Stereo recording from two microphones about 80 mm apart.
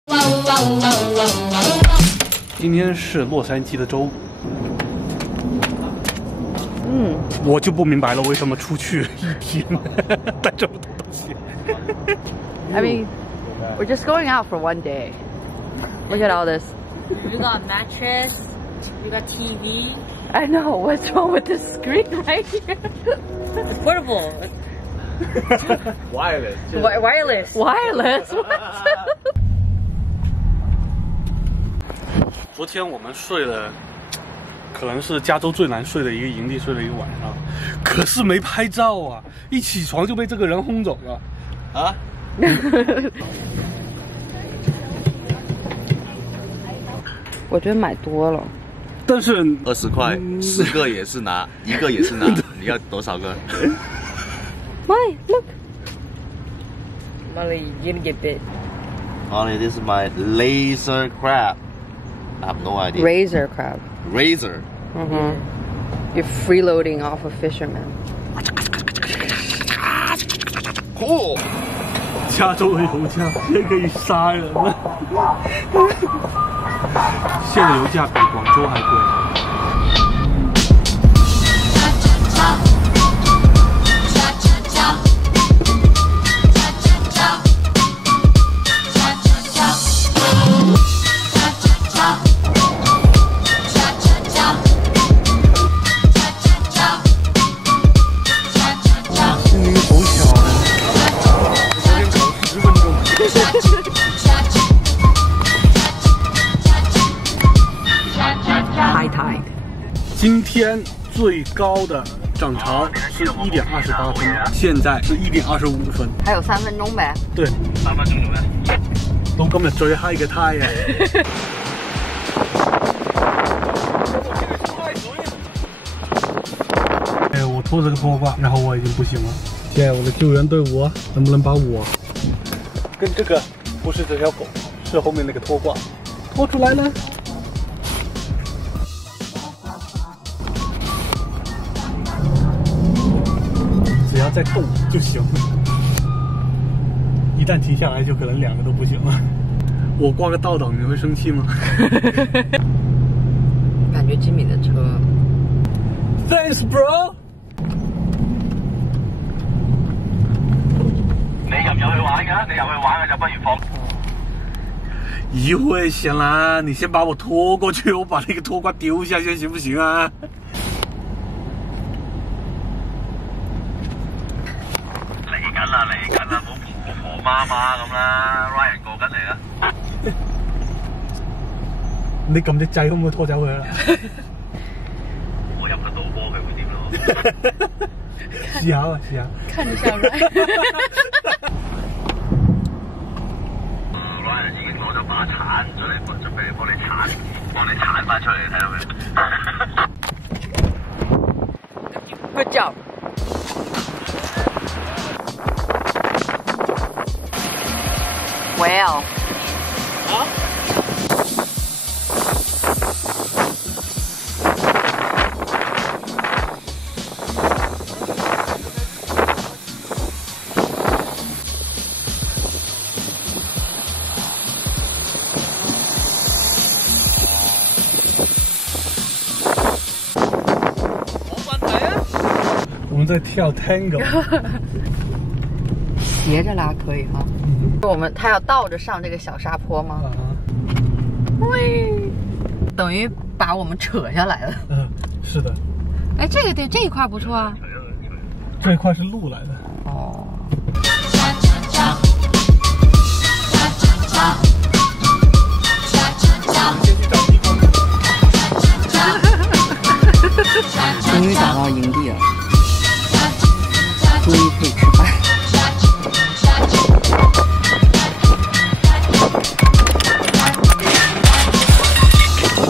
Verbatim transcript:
今天是洛杉矶的周五。嗯，我就不明白了，为什么出去一天带这么多东西。I mean, we're just going out for one day. Look at all this. We got mattress. We got T V. I know. What's wrong with this screen right here? It's portable. Wireless. Wi wireless. Wireless. What? 昨天我们睡了，可能是加州最难睡的一个营地，睡了一个晚上，可是没拍照啊！一起床就被这个人轰走了。啊？我觉得买多了。但是二十块，十个也是拿，一个也是拿，你要多少个 ？Why look? Molly, you're gonna get bit. Molly, this is my laser crab. I have no idea. Razor crab. Razor. Mm-hmm. You're freeloading off a fisherman. Cool. 加州的油价现在可以杀人了。现在油价比广州还贵。今天最高的涨潮是一点二十八分，现在是一点二十五分，还有三分钟呗。对，三分鐘啫。到今日最 high 嘅 tide 啊！哎，我拖着个拖把，然后我已经不行了。亲爱，我的救援队伍能不能把我跟这个不是这条狗，是后面那个拖挂拖出来了？ 只要再动就行，一旦停下来，就可能两个都不行了。我挂个倒档，你会生气吗？感觉吉米的车。Thanks, bro。你入入去玩㗎，你入去玩就不如放。一会行啦，你先把我拖过去，我把那个拖挂丢下先，行不行啊？ 啦嚟緊啦，冇婆婆媽媽咁啦 ，Ryan 過緊嚟啦。你撳隻掣可唔可以拖走佢啊？我入得到波，佢會點咯？試下啊，試下。看着像 Ryan。Ryan 已經攞咗把鏟出嚟，準備幫你鏟，幫你鏟翻出嚟，睇到未 ？Good job。 Whale. Huh?我们在跳 Tango。斜着拉可以哈。嗯、我们他要倒着上这个小沙坡吗？啊、喂，等于把我们扯下来了。嗯、呃，是的。哎，这个对这一块不错啊。这一块是路来的。哦。终于找到营地了，终于可以吃饭。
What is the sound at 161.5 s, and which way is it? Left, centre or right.
Vehicle, right.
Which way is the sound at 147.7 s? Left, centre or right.
Left.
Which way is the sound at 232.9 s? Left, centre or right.
Left.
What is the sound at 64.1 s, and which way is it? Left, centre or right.
Speech, left.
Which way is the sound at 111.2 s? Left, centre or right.
Right.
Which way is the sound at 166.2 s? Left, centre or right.
Centre.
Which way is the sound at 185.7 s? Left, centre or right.
Left.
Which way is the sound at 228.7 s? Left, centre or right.
Centre.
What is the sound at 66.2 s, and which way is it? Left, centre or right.
Speech, centre.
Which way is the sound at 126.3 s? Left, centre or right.
Right.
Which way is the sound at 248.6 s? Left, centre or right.
Left.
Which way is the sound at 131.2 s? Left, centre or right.
Centre.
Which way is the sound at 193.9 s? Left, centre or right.
Left.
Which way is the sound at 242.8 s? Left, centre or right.
Right.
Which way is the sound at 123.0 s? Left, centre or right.
Centre.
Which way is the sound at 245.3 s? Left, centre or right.
Left.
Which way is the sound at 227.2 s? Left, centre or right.
Right.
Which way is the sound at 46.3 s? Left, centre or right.
Right.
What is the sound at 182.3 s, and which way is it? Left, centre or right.
Speech, left.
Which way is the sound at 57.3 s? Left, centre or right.
Right.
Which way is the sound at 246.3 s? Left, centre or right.
Right.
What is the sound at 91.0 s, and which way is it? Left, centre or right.
Music, centre.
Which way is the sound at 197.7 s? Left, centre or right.
Left.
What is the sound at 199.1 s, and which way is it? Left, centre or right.
Vehicle, centre.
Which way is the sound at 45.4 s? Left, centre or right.
Right.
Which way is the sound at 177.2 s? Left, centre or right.
Right.